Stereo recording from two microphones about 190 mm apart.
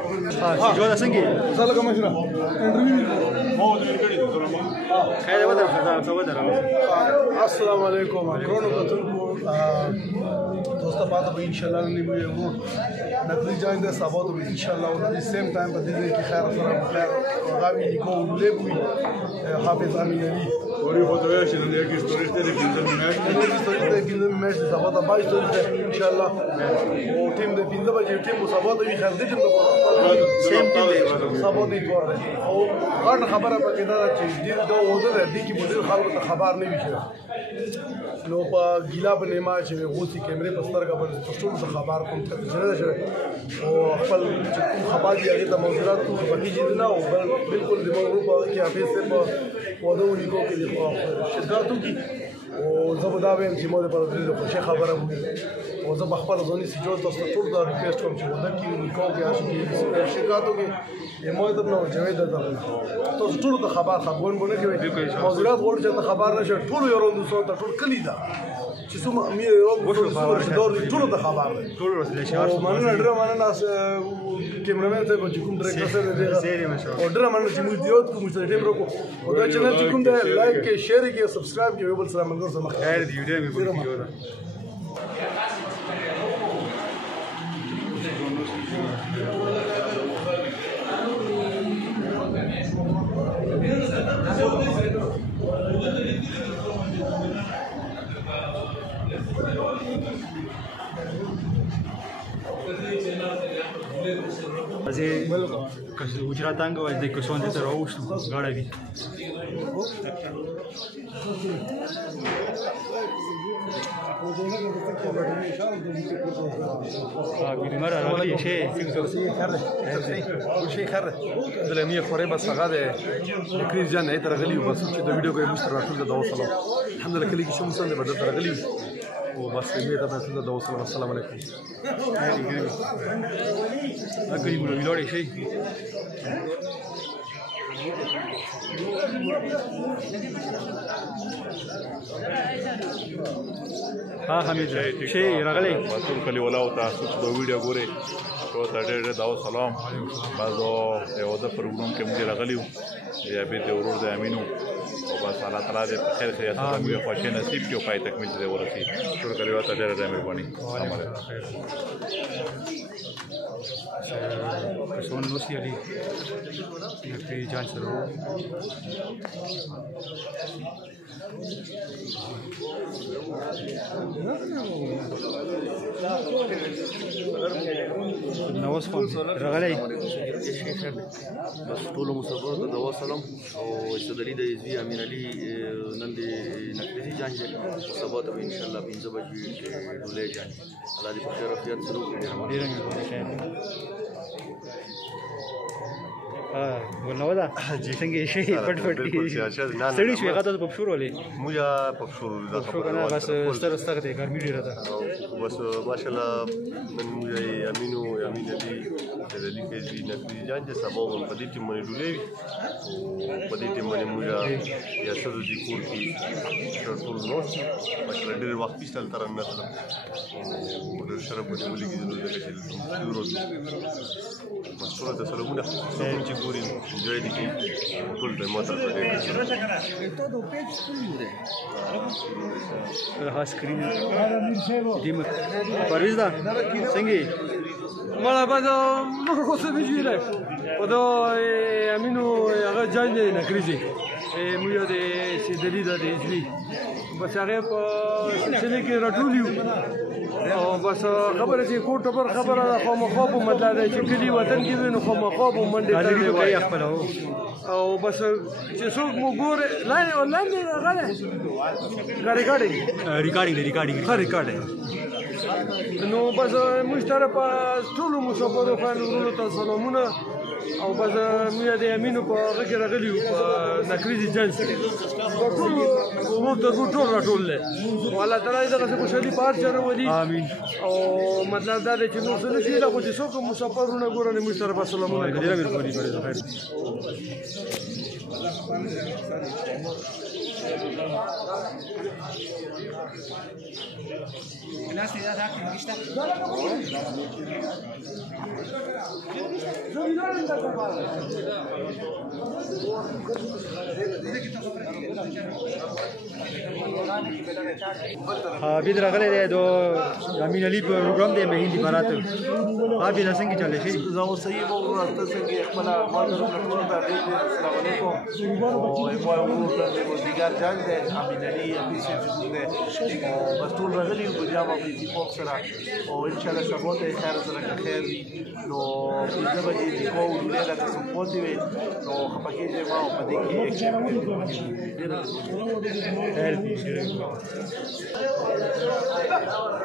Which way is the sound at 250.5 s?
5° left (ahead or behind).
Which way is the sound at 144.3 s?
10° left (ahead or behind).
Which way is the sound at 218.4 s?
5° right (ahead or behind).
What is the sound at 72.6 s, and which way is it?
A man's voice, 10° right (ahead or behind).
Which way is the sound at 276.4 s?
Centre (ahead or behind).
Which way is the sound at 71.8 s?
5° left (ahead or behind).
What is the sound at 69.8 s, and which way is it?
A man's voice, 5° left (ahead or behind).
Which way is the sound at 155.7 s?
10° left (ahead or behind).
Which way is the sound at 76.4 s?
5° left (ahead or behind).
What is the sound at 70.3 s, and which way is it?
A man's voice, 10° right (ahead or behind).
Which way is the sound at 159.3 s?
5° left (ahead or behind).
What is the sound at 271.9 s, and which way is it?
A man's voice, 5° left (ahead or behind).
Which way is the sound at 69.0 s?
10° right (ahead or behind).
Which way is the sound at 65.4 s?
10° right (ahead or behind).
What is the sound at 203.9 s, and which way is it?
Speech, 5° left (ahead or behind).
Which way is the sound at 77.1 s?
10° right (ahead or behind).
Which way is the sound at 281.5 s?
5° left (ahead or behind).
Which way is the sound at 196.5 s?
5° left (ahead or behind).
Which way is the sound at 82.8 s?
5° left (ahead or behind).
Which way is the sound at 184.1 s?
5° left (ahead or behind).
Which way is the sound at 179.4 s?
5° left (ahead or behind).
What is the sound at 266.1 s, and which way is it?
A man's voice, 5° left (ahead or behind).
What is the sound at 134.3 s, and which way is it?
A man's voice, 10° left (ahead or behind).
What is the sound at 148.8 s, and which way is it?
A man's voice, centre (ahead or behind).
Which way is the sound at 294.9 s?
50° right (ahead or behind).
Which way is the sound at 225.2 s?
5° right (ahead or behind).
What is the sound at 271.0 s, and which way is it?
A man's voice, 5° left (ahead or behind).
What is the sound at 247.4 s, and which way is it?
Speech, 5° left (ahead or behind).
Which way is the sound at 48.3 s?
10° right (ahead or behind).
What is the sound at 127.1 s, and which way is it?
A man's voice, 10° left (ahead or behind).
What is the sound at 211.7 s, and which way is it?
Speech, 5° left (ahead or behind).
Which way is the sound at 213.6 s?
5° left (ahead or behind).